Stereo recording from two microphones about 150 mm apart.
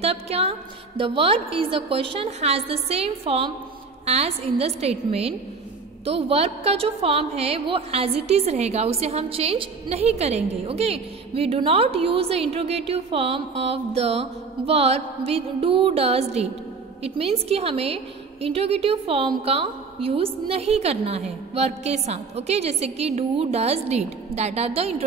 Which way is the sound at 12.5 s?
45° right (ahead or behind).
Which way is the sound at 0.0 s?
40° right (ahead or behind).